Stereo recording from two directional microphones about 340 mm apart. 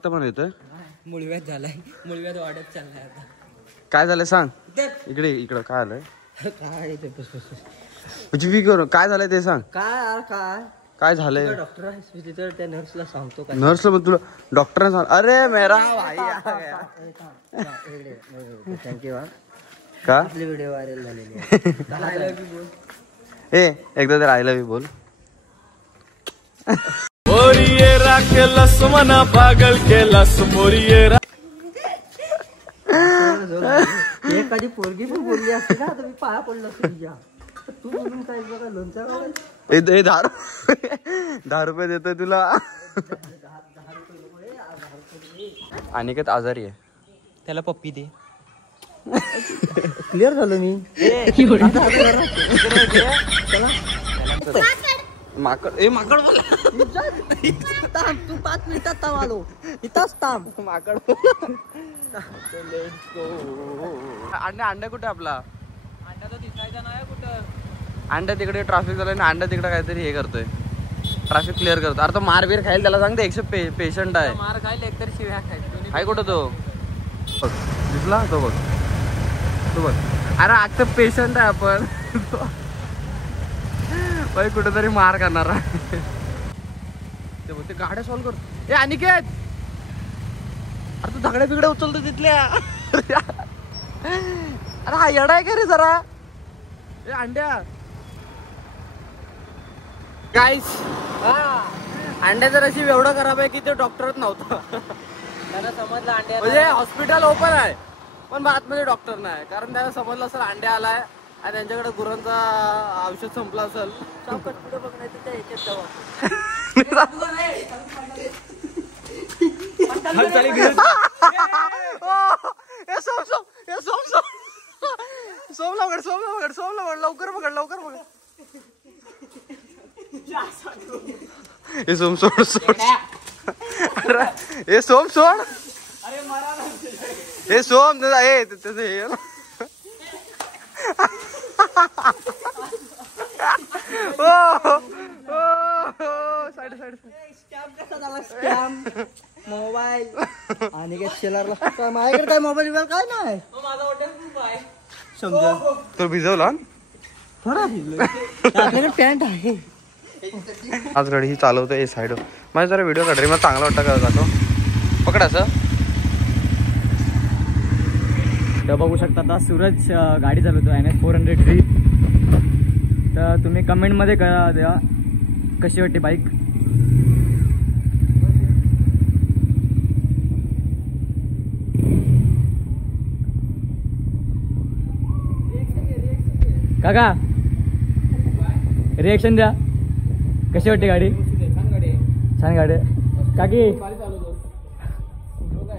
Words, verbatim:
पण येतोय मुळव्यात झालाय मुळव्यात वाढत चाललाय आता काय झालंय सांग इकडे इकडं काय आलंय काय उजवी करू काय झालंय ते सांग काय काय काय झालंय डॉक्टर तिथं त्या नर्सला सांगतो काय नर्सला तुला डॉक्टर सांग अरे मेरा भाई आ गया थँक्यू का आपली व्हिडिओ व्हायरल झालेली आहे आय लव्ह यू बोल ए एकदा तर आय लव्ह यू बोल मोरिये राकेलस मना पागल केलस मोरिये हे कधी पोरगी पण बोलली असते ना तर मी पाया पडलो असतो तुझ्या तू बोलून काय बघा लोणचा ए ए दहा दहा रुपये देतोय तुला अनिकेत आजारी आहे त्याला पप्पी दे क्लिअर झालो मी माकड ए माकड बोला तू पाच मिनिटात थांब आलो इथंच थांब माकड अंडा अंडा कुठे आपला अंडा तर दिसायचा नाही कुठं अंडा तिकडे ट्रॅफिक झालं ना अंडा तिकडे काहीतरी हे करतोय ट्रॅफिक क्लिअर करतो अरे तो मार बीर खाईल त्याला सांगते एकशे पे पेशंट आहे मार खाईल एकतर शिव्या खाईल हाय कुठं तो दिसला तो बघ तो बघ अरे आता पेशंट आहे आपण भाई कुठेतरी मार करणारा ते बोलते गाड्या सॉल्व कर ए अनिकेत अरे तू दगड्या बिगड्या उचलतो तिथल्या अरे हा येडा आहे का रे जरा ए अंड्या गाईस अंड्या जर अशी एवढं खराब आहे की ते डॉक्टरच नव्हतं त्याला समजलं अंड्या म्हणजे हॉस्पिटल ओपन आहे पण आतमध्ये डॉक्टर नाही कारण त्याला समजलं असेल अंड्या आलाय आणि त्यांच्याकडे गुरांचा औषध संपला असेल पुढे बघण्याचं त्या याच्यात सोमला बघड सोमला बघड सोमला बघड लवकर बघड लवकर बघड हे सोम सोड सोड अरे हे सोम सोड अरे मारा हे सोम हे त्याचं हे साइड साइड स्कॅम कसा झाला स्कॅम मोबाईल आणि काय शेलरला काय माझ्याकडे काय मोबाईल काय नाही माझा हॉटेल खूप आहे समजा तो भिजवला थोडा भिजलो आपल्याकडे पॅन्ट आहे आज गाडी ही चालवतोय हे साइड माझा जरा व्हिडिओ काढ रे मला चांगला वाटतं का जातो पकड असं तर बघू शकता आता सूरज गाडी चालवतो N S four hundred three तर तुम्ही कमेंटमध्ये कळा द्या कशी वाटते बाईक काका रिएक्शन द्या कशी वाटते गाडी छान गाडी छान गाडी काकी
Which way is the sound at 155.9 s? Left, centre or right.
Centre.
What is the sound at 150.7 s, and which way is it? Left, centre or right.
Speech, left.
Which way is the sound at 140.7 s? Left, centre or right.
Centre.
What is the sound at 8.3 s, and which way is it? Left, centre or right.
A man's voice, centre.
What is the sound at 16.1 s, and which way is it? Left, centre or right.
Speech, centre.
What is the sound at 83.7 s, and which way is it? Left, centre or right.
Speech, centre.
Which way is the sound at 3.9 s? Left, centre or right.
Centre.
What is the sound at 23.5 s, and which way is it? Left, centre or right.
Music, centre.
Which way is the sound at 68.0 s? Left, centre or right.
Centre.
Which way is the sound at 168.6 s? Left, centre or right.
Centre.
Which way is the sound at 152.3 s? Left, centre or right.
Centre.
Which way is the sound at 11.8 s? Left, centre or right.
Centre.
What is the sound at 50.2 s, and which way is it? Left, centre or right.
Speech, centre.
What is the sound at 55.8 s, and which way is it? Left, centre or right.
Speech, centre.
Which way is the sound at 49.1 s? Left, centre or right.
Centre.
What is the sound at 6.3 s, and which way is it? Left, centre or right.
A man's voice, centre.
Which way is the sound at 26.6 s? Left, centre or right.
Centre.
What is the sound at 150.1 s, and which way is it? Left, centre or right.
A woman's voice, centre.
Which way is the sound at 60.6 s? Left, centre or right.
Left.